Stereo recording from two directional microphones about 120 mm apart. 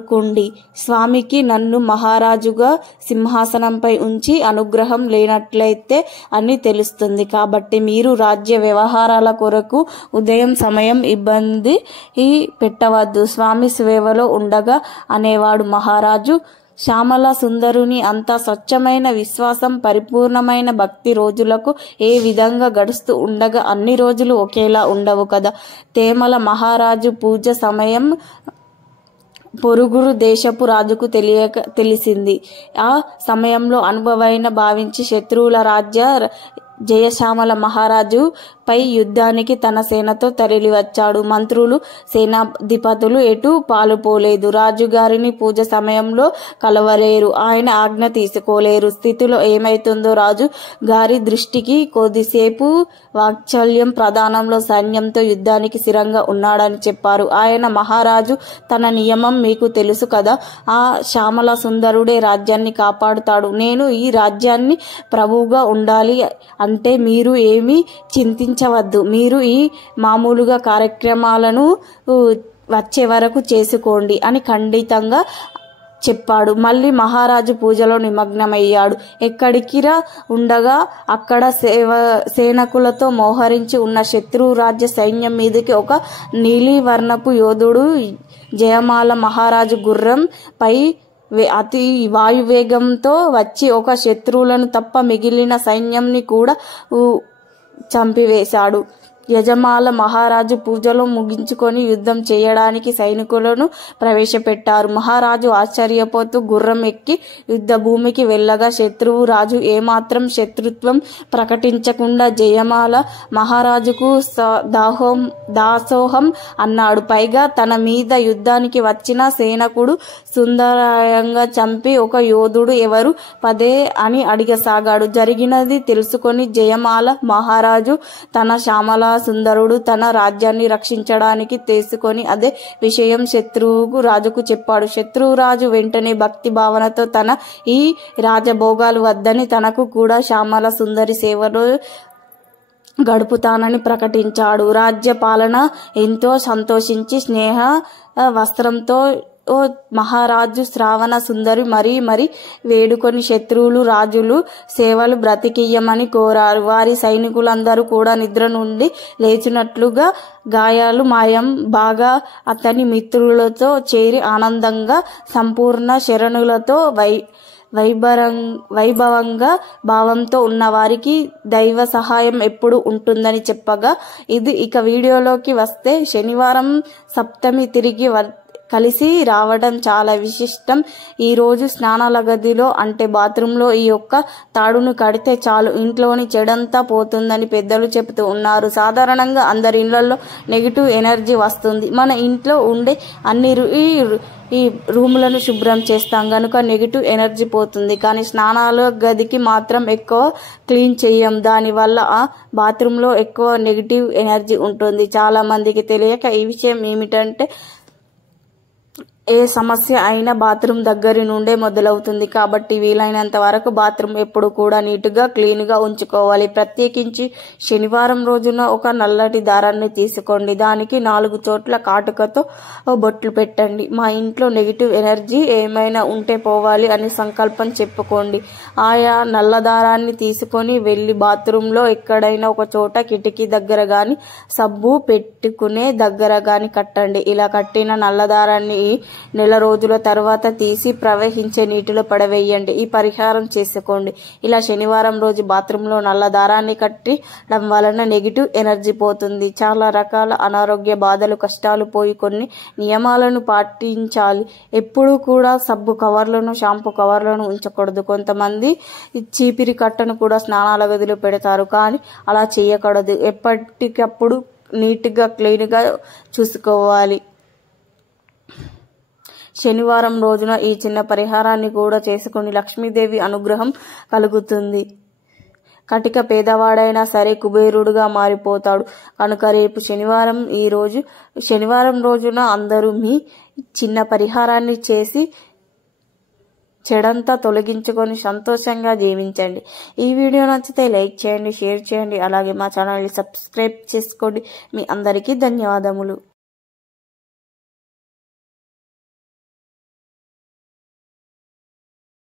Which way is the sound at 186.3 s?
25° left (ahead or behind).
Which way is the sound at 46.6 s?
40° left (ahead or behind).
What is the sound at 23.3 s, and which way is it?
A woman's voice, 40° left (ahead or behind).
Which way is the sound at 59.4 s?
35° left (ahead or behind).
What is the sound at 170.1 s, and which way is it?
Speech, 20° left (ahead or behind).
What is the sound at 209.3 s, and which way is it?
Speech, 20° left (ahead or behind).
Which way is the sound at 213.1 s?
15° left (ahead or behind).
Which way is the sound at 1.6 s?
30° left (ahead or behind).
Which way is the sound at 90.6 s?
35° left (ahead or behind).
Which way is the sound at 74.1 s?
40° left (ahead or behind).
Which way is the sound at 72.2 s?
35° left (ahead or behind).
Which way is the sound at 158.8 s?
30° left (ahead or behind).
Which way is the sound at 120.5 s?
35° left (ahead or behind).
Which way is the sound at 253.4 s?
30° left (ahead or behind).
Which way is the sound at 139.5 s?
20° left (ahead or behind).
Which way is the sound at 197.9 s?
30° left (ahead or behind).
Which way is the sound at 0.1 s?
40° left (ahead or behind).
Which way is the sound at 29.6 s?
35° left (ahead or behind).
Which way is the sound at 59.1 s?
20° left (ahead or behind).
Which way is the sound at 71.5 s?
25° left (ahead or behind).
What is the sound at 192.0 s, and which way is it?
A woman's voice, 30° left (ahead or behind).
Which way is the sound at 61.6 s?
35° left (ahead or behind).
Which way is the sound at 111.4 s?
40° left (ahead or behind).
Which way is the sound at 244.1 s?
25° left (ahead or behind).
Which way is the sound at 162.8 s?
30° left (ahead or behind).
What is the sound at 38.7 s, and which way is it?
A woman's voice, 45° left (ahead or behind).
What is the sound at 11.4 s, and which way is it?
Speech, 45° left (ahead or behind).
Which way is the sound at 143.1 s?
30° left (ahead or behind).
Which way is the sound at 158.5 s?
10° left (ahead or behind).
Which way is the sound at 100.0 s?
30° left (ahead or behind).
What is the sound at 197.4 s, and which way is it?
A woman's voice, 20° left (ahead or behind).